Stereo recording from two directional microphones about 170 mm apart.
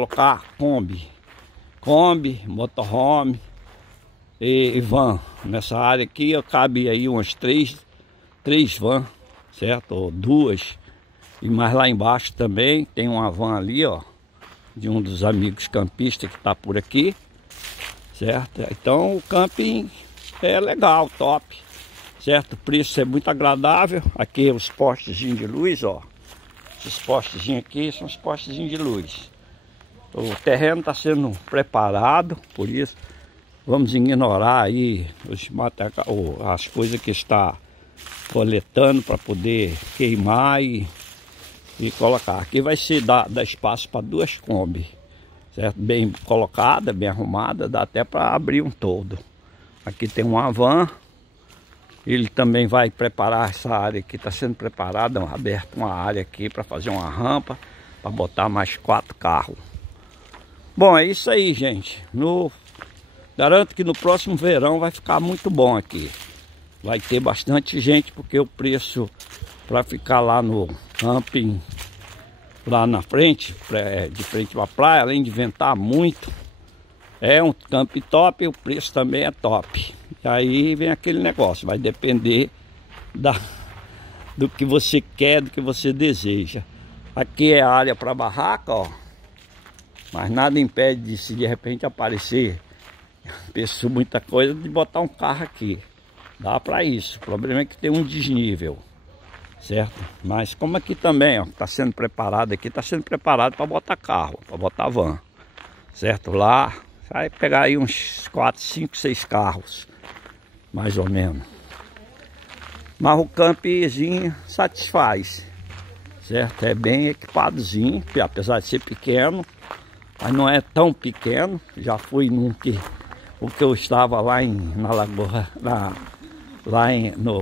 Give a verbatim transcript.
Colocar Kombi, Kombi, motorhome e, e van. Nessa área aqui cabe aí umas três, três van, certo? Ou duas. E mais lá embaixo também tem uma van ali, ó, de um dos amigos campistas que tá por aqui, certo? Então o camping é legal, top, certo? O preço é muito agradável. Aqui os postezinhos de luz, ó. Esses postezinhos aqui são os postezinhos de luz. O terreno está sendo preparado, por isso vamos ignorar aí os as coisas que está coletando para poder queimar e, e colocar. Aqui vai ser dar, dar espaço para duas Kombi, certo? Bem colocada, bem arrumada, dá até para abrir um todo. Aqui tem uma van, ele também vai preparar essa área aqui, está sendo preparada, aberta uma área aqui para fazer uma rampa, para botar mais quatro carros. Bom, é isso aí, gente. No, garanto que no próximo verão vai ficar muito bom aqui. Vai ter bastante gente, porque o preço para ficar lá no camping, lá na frente, de frente para a praia, além de ventar muito, é um camping top, o preço também é top. E aí vem aquele negócio, vai depender da, do que você quer, do que você deseja. Aqui é a área para barraca, ó. Mas nada impede de, se de repente aparecer pessoa, muita coisa, de botar um carro aqui. Dá para isso. O problema é que tem um desnível, certo? Mas como aqui também, ó, está sendo preparado aqui, está sendo preparado para botar carro, para botar van, certo? Lá vai pegar aí uns quatro, cinco, seis carros, mais ou menos. Mas o campinho satisfaz, certo? É bem equipadozinho, apesar de ser pequeno. Mas não é tão pequeno. Já fui num que o que eu estava lá em na Lagoa, na, lá em, no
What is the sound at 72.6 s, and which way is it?
Speech, 35° left (ahead or behind).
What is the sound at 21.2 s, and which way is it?
Speech, 35° left (ahead or behind).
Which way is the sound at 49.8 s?
15° left (ahead or behind).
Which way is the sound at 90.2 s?
20° left (ahead or behind).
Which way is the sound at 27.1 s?
10° left (ahead or behind).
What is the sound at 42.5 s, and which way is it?
Speech, 30° left (ahead or behind).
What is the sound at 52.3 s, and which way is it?
Speech, 20° left (ahead or behind).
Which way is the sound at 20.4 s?
35° left (ahead or behind).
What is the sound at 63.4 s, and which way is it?
Speech, 30° left (ahead or behind).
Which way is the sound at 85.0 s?
40° left (ahead or behind).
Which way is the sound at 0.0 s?
30° left (ahead or behind).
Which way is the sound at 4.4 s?
35° left (ahead or behind).